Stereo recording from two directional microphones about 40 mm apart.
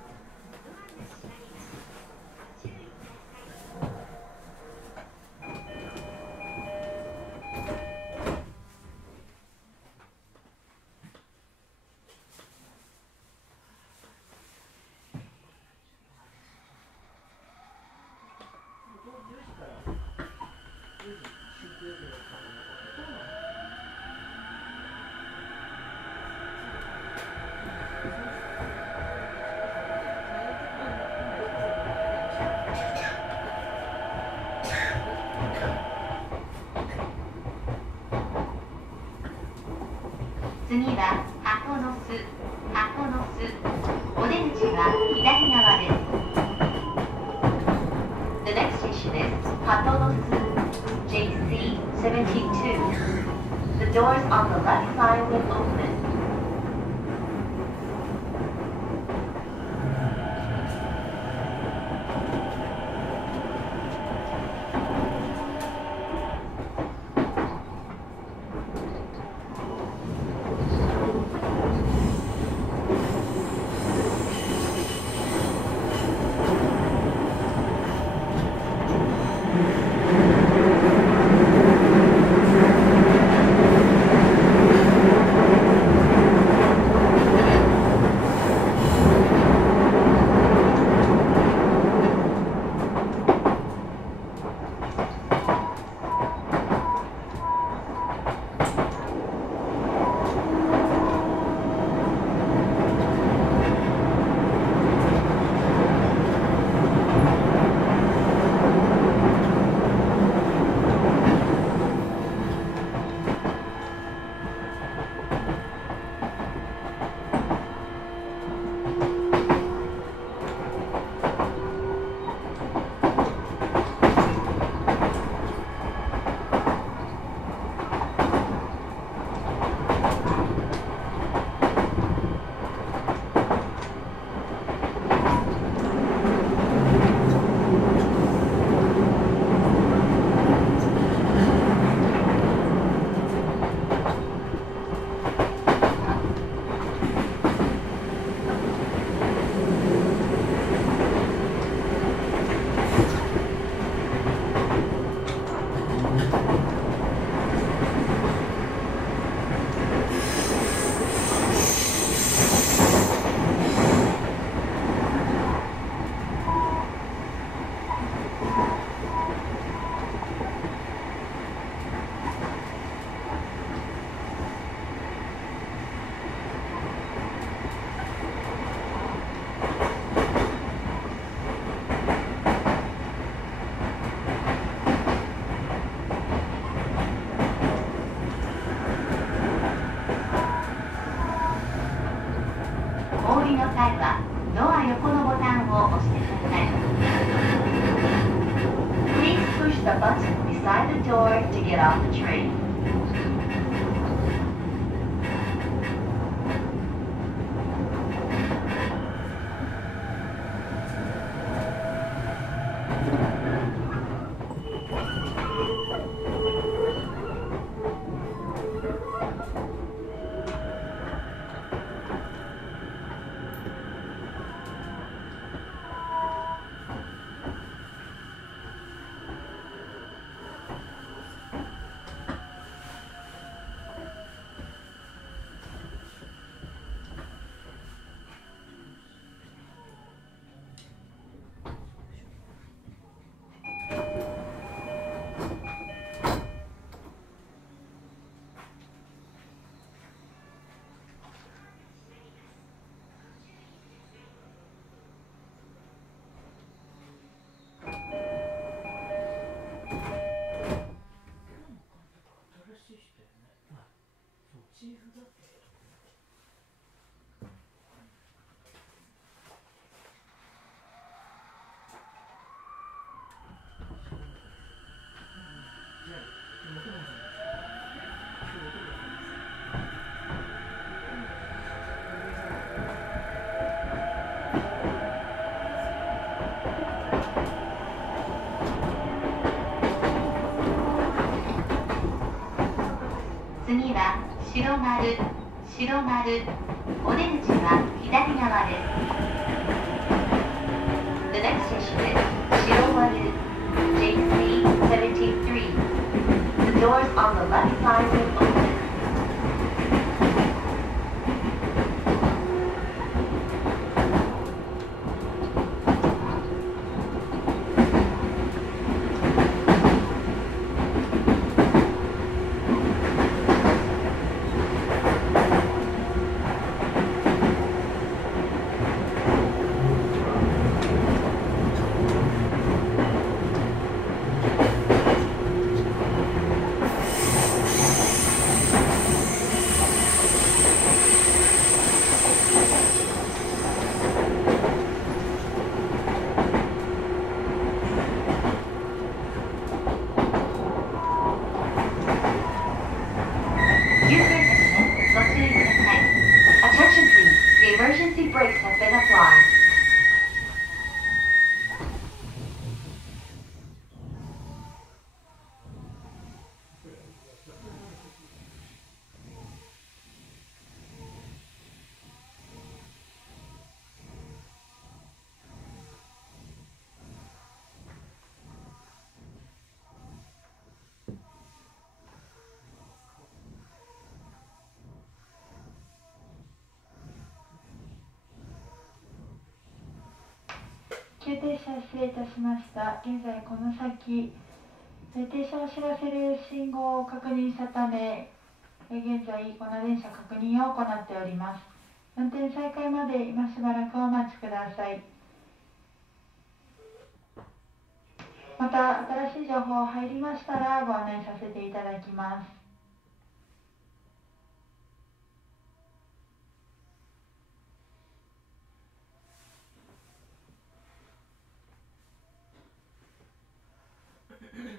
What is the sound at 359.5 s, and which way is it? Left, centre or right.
Music, centre.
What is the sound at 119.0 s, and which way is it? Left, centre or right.
Train, centre.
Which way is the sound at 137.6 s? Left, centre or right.
Centre.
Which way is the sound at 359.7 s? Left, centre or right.
Centre.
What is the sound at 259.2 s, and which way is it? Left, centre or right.
Ice cream truck, centre.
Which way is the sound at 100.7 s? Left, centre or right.
Centre.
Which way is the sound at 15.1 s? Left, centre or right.
Centre.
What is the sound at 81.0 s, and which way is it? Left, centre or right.
Train, centre.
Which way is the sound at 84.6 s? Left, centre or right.
Left.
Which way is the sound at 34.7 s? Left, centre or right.
Centre.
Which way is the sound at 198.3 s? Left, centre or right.
Centre.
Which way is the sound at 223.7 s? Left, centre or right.
Centre.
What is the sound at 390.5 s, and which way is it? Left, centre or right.
Cupboard open or close, centre.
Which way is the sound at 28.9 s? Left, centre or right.
Centre.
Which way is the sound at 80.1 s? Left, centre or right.
Centre.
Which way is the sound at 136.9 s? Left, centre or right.
Centre.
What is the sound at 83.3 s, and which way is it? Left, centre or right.
Train, centre.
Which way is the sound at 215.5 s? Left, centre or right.
Centre.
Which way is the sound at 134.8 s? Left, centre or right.
Centre.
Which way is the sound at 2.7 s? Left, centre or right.
Centre.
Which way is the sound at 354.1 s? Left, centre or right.
Centre.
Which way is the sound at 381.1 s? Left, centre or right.
Centre.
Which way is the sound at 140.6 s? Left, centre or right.
Centre.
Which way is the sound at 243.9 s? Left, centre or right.
Centre.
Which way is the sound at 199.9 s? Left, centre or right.
Centre.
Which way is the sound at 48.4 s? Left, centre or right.
Centre.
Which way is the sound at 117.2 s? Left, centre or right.
Centre.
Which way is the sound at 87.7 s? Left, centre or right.
Left.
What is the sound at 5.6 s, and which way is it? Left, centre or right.
Train, centre.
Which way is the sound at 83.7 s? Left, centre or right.
Centre.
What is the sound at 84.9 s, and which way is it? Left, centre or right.
Train, centre.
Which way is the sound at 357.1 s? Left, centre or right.
Centre.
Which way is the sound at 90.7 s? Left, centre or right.
Centre.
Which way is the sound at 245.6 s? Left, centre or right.
Centre.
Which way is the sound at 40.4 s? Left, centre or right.
Centre.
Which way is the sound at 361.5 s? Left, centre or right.
Centre.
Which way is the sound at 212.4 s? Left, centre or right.
Centre.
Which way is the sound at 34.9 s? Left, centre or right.
Centre.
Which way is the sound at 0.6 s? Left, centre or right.
Centre.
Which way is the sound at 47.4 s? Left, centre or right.
Centre.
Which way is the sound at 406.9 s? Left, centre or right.
Centre.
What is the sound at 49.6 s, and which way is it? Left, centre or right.
Music, centre.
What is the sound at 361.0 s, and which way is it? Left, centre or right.
Whistle, centre.